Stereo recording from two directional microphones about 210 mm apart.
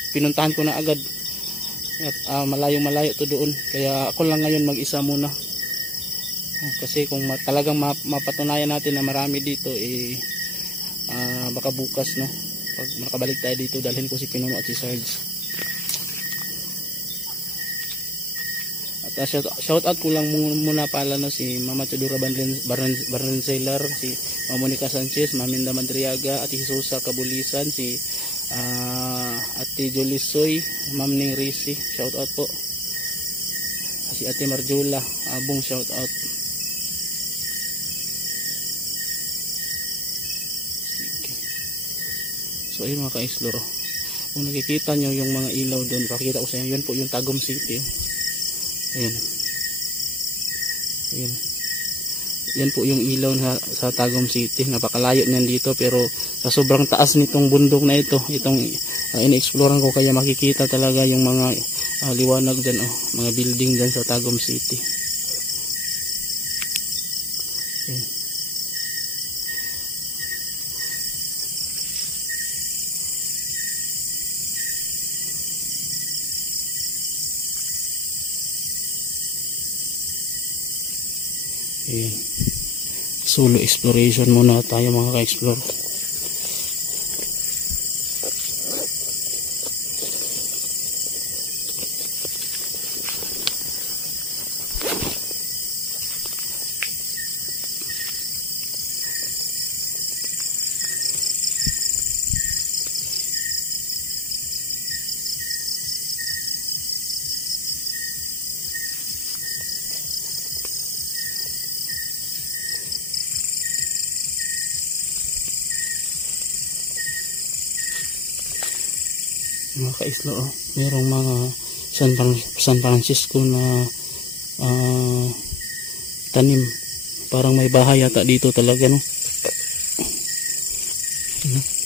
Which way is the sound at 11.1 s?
Centre (ahead or behind).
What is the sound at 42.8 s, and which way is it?
Speech, centre (ahead or behind).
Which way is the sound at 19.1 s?
5° left (ahead or behind).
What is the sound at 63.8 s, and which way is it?
Speech, 10° left (ahead or behind).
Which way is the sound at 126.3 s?
30° left (ahead or behind).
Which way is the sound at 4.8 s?
Centre (ahead or behind).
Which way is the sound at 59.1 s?
20° left (ahead or behind).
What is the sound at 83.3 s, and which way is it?
Speech, 40° left (ahead or behind).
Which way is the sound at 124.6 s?
25° left (ahead or behind).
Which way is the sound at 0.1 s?
Centre (ahead or behind).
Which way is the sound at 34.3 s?
Centre (ahead or behind).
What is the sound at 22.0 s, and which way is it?
Speech, centre (ahead or behind).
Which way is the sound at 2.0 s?
Centre (ahead or behind).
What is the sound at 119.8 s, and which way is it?
Speech, 10° left (ahead or behind).